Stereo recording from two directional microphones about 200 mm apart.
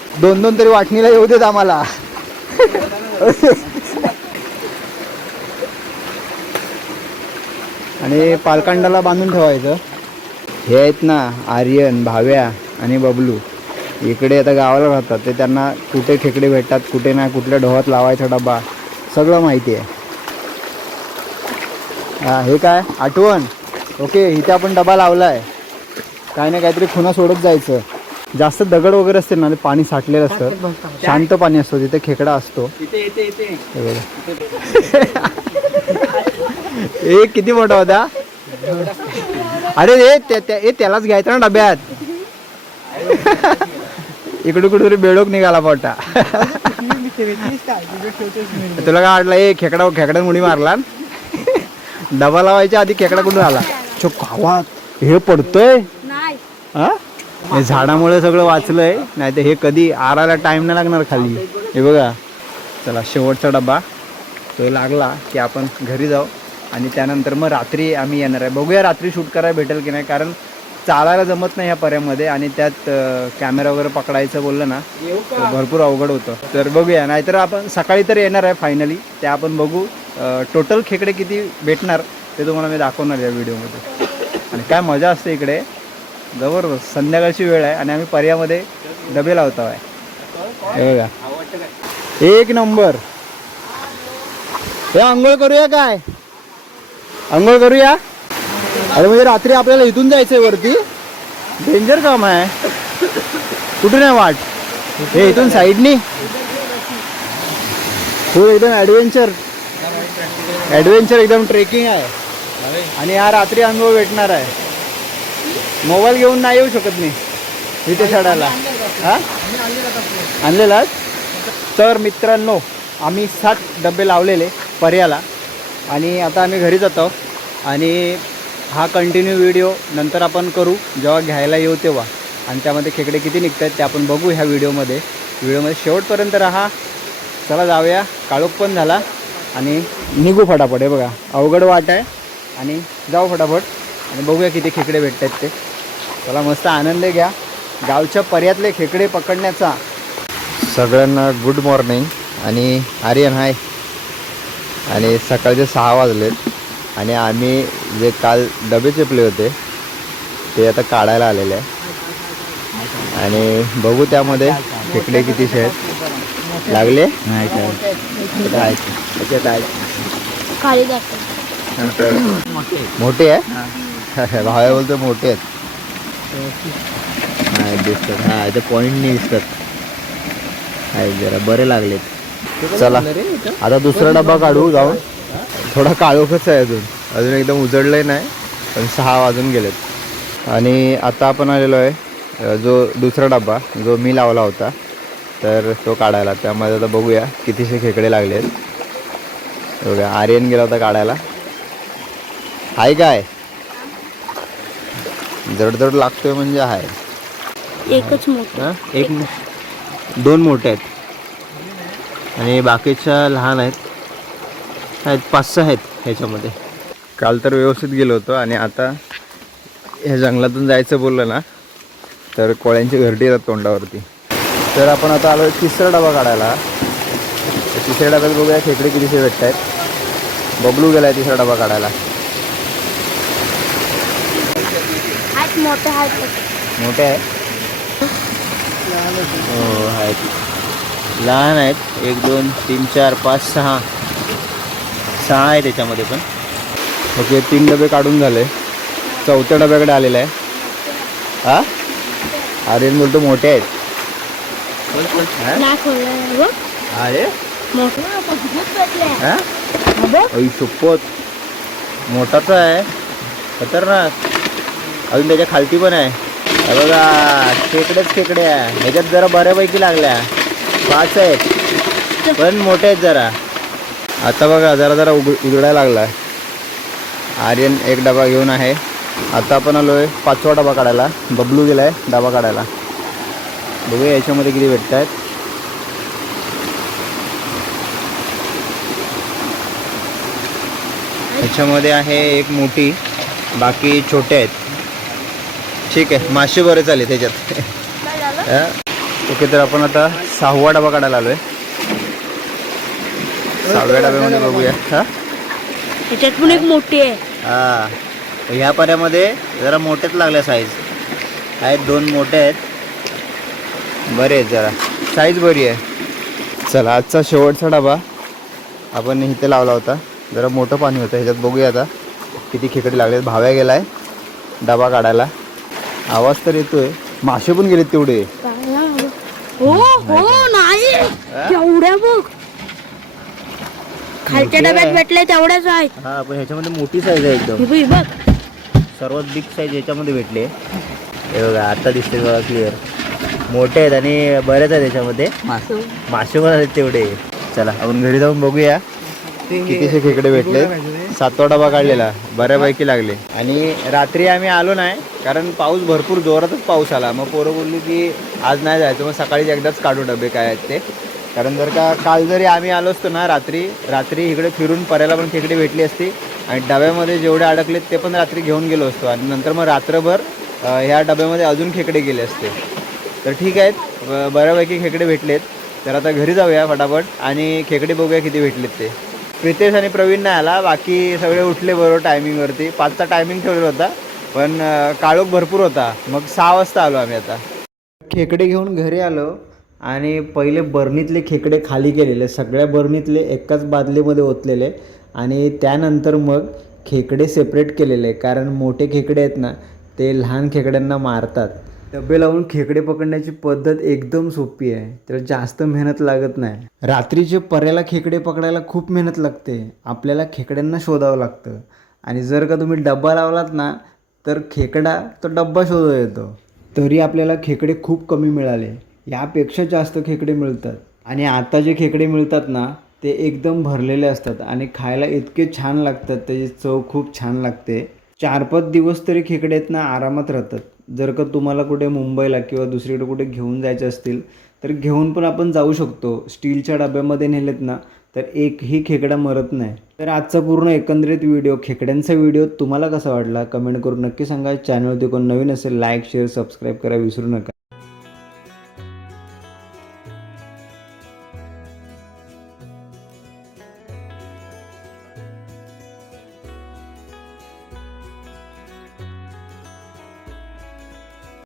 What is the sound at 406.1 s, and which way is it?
A man's voice, 10° right (ahead or behind).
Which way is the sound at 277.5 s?
Centre (ahead or behind).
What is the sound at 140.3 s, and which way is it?
Speech, 10° left (ahead or behind).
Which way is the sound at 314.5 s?
10° left (ahead or behind).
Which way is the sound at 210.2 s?
Centre (ahead or behind).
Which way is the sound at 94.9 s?
30° right (ahead or behind).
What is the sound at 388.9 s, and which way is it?
A man's voice, 20° right (ahead or behind).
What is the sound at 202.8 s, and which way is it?
Speech, centre (ahead or behind).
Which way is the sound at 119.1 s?
5° right (ahead or behind).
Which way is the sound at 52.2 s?
5° right (ahead or behind).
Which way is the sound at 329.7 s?
35° right (ahead or behind).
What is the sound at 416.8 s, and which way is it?
Speech, 30° right (ahead or behind).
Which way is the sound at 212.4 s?
5° right (ahead or behind).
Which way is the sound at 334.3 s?
50° right (ahead or behind).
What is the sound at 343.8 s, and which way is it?
Speech, 5° left (ahead or behind).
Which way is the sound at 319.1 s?
Centre (ahead or behind).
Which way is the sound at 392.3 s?
25° right (ahead or behind).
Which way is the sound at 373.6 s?
Centre (ahead or behind).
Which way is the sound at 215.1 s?
Centre (ahead or behind).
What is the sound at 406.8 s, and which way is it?
A man's voice, 30° right (ahead or behind).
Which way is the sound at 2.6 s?
5° left (ahead or behind).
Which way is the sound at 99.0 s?
15° right (ahead or behind).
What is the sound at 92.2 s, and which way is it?
Bee, 10° right (ahead or behind).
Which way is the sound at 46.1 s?
5° right (ahead or behind).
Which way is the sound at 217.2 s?
5° left (ahead or behind).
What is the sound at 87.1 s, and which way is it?
Speech, 5° left (ahead or behind).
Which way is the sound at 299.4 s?
5° left (ahead or behind).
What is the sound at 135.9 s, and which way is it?
Speech, centre (ahead or behind).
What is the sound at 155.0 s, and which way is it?
Speech, centre (ahead or behind).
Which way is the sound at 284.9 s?
5° left (ahead or behind).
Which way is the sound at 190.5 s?
5° right (ahead or behind).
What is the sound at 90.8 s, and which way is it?
Speech, 30° left (ahead or behind).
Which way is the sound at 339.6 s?
5° right (ahead or behind).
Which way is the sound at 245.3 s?
5° right (ahead or behind).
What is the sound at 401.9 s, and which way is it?
A man's voice, 10° right (ahead or behind).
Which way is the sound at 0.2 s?
Centre (ahead or behind).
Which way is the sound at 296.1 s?
Centre (ahead or behind).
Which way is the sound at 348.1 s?
10° right (ahead or behind).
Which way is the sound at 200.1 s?
5° right (ahead or behind).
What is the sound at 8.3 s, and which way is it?
Speech, 10° left (ahead or behind).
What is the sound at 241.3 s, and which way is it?
Speech, centre (ahead or behind).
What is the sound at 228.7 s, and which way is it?
Speech, 20° left (ahead or behind).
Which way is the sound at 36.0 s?
Centre (ahead or behind).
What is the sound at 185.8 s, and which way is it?
Speech, 5° right (ahead or behind).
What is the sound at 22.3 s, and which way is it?
Speech, 10° left (ahead or behind).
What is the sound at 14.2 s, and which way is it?
Speech, centre (ahead or behind).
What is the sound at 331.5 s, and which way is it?
Speech, 60° right (ahead or behind).